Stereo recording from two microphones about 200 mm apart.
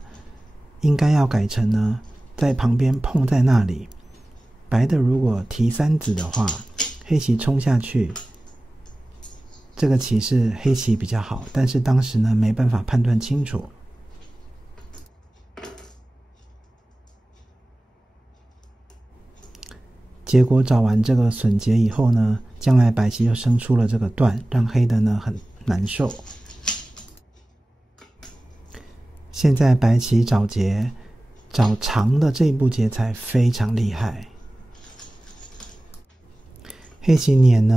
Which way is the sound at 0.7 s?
Centre (ahead or behind).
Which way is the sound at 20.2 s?
5° right (ahead or behind).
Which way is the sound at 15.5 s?
5° left (ahead or behind).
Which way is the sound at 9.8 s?
5° right (ahead or behind).